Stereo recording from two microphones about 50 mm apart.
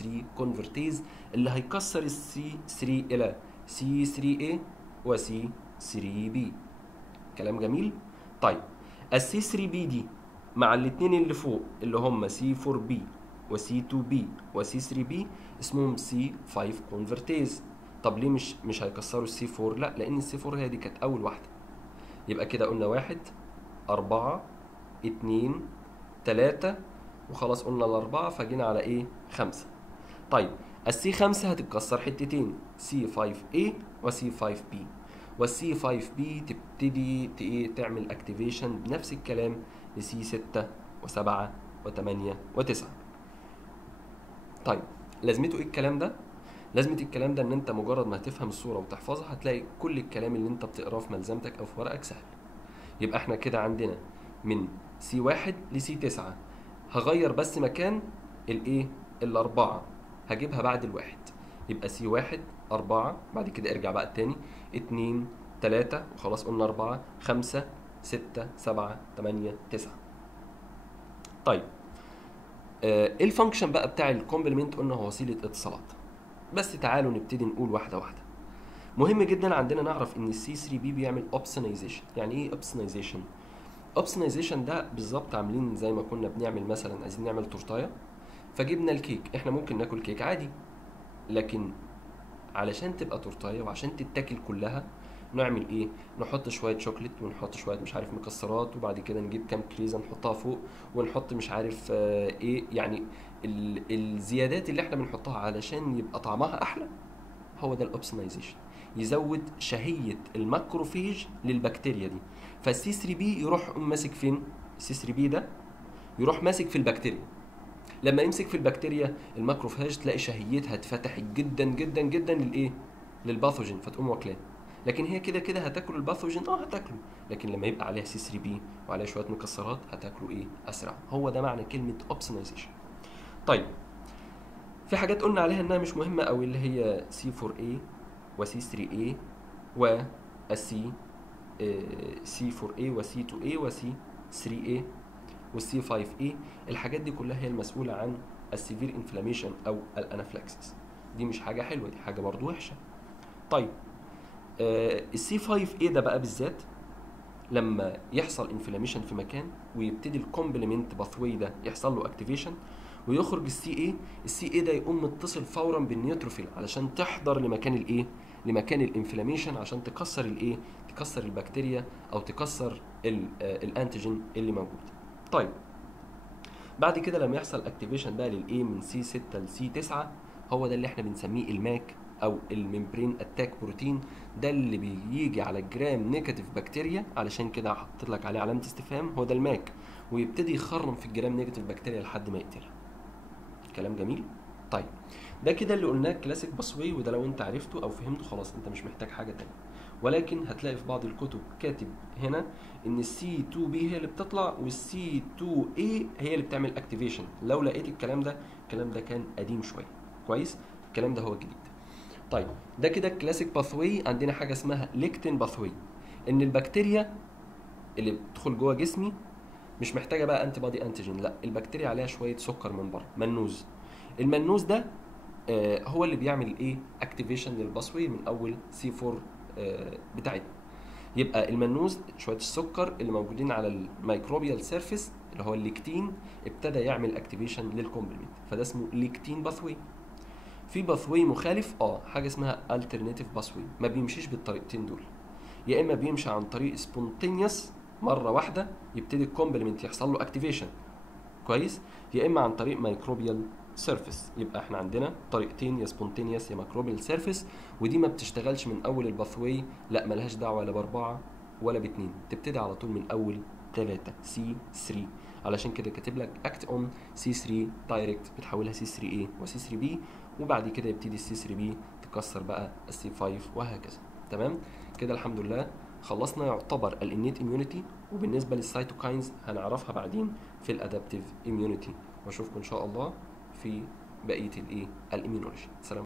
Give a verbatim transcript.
ثري كونفرتيز اللي هيكسر السي ثري الى سي ثري ايه وسي ثري بي. كلام جميل. طيب السي ثري بي دي مع الاثنين اللي فوق اللي هم سي فور بي وسي تو بي وسي ثري بي اسمهم سي فايف كونفرتيز. طب ليه مش مش هيكسروا السي فور؟ لا، لان السي فور هي دي كانت اول واحده. يبقى كده قلنا واحد أربعة اتنين تلاتة وخلاص قلنا الأربعة فجينا على إيه؟ خمسة. طيب السي خمسة هتتكسر حتتين سي فايف ايه وسي فايف بي، والسي فايف بي تبتدي إيه تعمل اكتيفيشن بنفس الكلام لسي ستة وسبعة وتمانية وتسعة. طيب لازمته إيه الكلام ده؟ لازمة الكلام ده إن أنت مجرد ما هتفهم الصورة وتحفظها هتلاقي كل الكلام اللي أنت بتقراه في ملزمتك أو في ورقك سهل. يبقى احنا كده عندنا من سي واحد لسي تسعة، هغير بس مكان الايه؟ الأربعة، هجيبها بعد الواحد، يبقى سي واحد أربعة، بعد كده ارجع بقى التاني اتنين تلاتة وخلاص قلنا أربعة، خمسة ستة سبعة تمانية تسعة. طيب آه ايه الفانكشن بقى بتاع الكومبلمنت؟ قلنا هو وسيلة اتصالات. بس تعالوا نبتدي نقول واحدة واحدة. مهم جدا عندنا نعرف ان السي ثري بي بيعمل اوبسونايزيشن. يعني ايه اوبسونايزيشن؟ اوبسونايزيشن ده بالظبط عاملين زي ما كنا بنعمل مثلا عايزين نعمل تورتايه فجبنا الكيك. احنا ممكن ناكل كيك عادي، لكن علشان تبقى تورتايه وعشان تتاكل كلها نعمل ايه؟ نحط شويه شوكليت ونحط شويه مش عارف مكسرات وبعد كده نجيب كام كريزه نحطها فوق ونحط مش عارف آه ايه. يعني الزيادات اللي احنا بنحطها علشان يبقى طعمها احلى هو ده الاوبسونايزيشن، يزود شهيه الماكروفيج للبكتيريا دي. فالسي ثري بي يروح ماسك فين؟ السي ثري بي ده يروح ماسك في البكتيريا. لما يمسك في البكتيريا الماكروفاج تلاقي شهيتها اتفتحت جدا جدا جدا للايه؟ للباثوجين فتقوم واكلاه. لكن هي كده كده هتاكل الباثوجين، اه هتاكله، لكن لما يبقى عليها سي ثري بي وعليها شويه مكسرات هتاكله ايه؟ اسرع. هو ده معنى كلمه اوبسونايزيشن. طيب في حاجات قلنا عليها انها مش مهمه قوي اللي هي سي فور ايه وسي ثري ايه والسي سي فور ايه وسي تو ايه وسي ثري ايه والسي فايف ايه. الحاجات دي كلها هي المسؤوله عن السيفير انفلاميشن او الانافلاكسس. دي مش حاجه حلوه، دي حاجه برضو وحشه. طيب آه السي فايف ايه ده بقى بالذات لما يحصل انفلاميشن في مكان ويبتدي الكومبلمنت باثوي ده يحصل له اكتيفيشن ويخرج السي ايه، السي ايه ده يقوم متصل فورا بالنيوتروفيل علشان تحضر لمكان الايه؟ لمكان الانفلاميشن عشان تكسر الايه؟ تكسر البكتيريا او تكسر الانتيجين اللي موجود. طيب بعد كده لما يحصل اكتيفيشن بقى للايه من سي ستة لسي تسعة هو ده اللي احنا بنسميه الماك او الممبرين اتاك بروتين. ده اللي بيجي على الجرام نيجاتيف بكتيريا، علشان كده حطيت لك عليه علامه استفهام، هو ده الماك، ويبتدي يخرم في الجرام نيجاتيف بكتيريا لحد ما يقتلها. كلام جميل. طيب ده كده اللي قلناه كلاسيك باسوي، وده لو انت عرفته او فهمته خلاص انت مش محتاج حاجه تانية. ولكن هتلاقي في بعض الكتب كاتب هنا ان السي تو بي هي اللي بتطلع والسي تو ايه هي اللي بتعمل اكتيفيشن. لو لقيت الكلام ده، الكلام ده كان قديم شويه. كويس؟ الكلام ده هو الجديد. طيب ده كده الكلاسيك باثوي. عندنا حاجه اسمها ليكتين باثوي، ان البكتيريا اللي بتدخل جوه جسمي مش محتاجه بقى انتي بادي انتيجين، لا البكتيريا عليها شويه سكر من بره، منوز. المنوز ده آه هو اللي بيعمل ايه؟ اكتيفيشن للباثوي من اول سي فور آه بتاعتنا. يبقى المنوز شويه السكر اللي موجودين على الميكروبيال سيرفيس اللي هو الليكتين ابتدى يعمل اكتيفيشن للكومبلمنت، فده اسمه ليكتين باثوي. في باثوي مخالف اه حاجه اسمها الترناتيف باثوي، ما بيمشيش بالطريقتين دول. يا اما بيمشي عن طريق سبونتينيوس مره واحده يبتدي الكومبلمنت يحصل له اكتيفيشن كويس، يا اما عن طريق ميكروبيال سيرفيس. يبقى احنا عندنا طريقتين، يا سبونتينيوس يا ميكروبيال سيرفيس، ودي ما بتشتغلش من اول الباثوي، لا ملهاش دعوه لا باربعه ولا باثنين، تبتدي على طول من اول ثلاثه سي ثري. علشان كده كاتب لك اكت اون سي ثري دايركت، بتحولها سي ثري ايه وسي ثري بي، وبعد كده يبتدي السي ثري بي تكسر بقى السي فايف وهكذا. تمام كده الحمد لله خلصنا يعتبر الانيت اميونيتي، وبالنسبه للسيتوكاينز هنعرفها بعدين في الادابتيف اميونيتي، واشوفكم ان شاء الله في بقيه الايه الاميونولوجي. سلام.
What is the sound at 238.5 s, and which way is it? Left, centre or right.
A man's voice, centre.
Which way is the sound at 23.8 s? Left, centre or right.
Centre.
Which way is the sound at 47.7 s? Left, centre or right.
Centre.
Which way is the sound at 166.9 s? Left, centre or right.
Centre.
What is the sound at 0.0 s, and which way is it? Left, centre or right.
Speech, centre.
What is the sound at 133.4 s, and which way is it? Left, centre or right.
Speech, centre.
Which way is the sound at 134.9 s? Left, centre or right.
Centre.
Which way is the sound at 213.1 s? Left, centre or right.
Centre.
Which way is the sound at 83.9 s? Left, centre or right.
Centre.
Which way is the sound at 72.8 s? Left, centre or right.
Centre.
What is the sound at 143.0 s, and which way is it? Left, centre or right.
A man's voice, centre.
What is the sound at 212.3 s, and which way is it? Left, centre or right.
A man's voice, centre.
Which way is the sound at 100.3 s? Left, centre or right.
Centre.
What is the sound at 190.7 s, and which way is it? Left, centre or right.
Speech, centre.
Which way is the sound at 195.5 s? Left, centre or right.
Centre.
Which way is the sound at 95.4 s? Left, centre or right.
Centre.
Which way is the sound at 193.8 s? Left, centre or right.
Centre.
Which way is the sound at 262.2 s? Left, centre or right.
Centre.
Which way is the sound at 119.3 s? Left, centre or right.
Centre.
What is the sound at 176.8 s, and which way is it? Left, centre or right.
Speech, centre.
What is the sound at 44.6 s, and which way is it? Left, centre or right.
Speech, centre.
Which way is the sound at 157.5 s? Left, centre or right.
Centre.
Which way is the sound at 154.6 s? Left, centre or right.
Centre.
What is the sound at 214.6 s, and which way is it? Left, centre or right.
Speech, centre.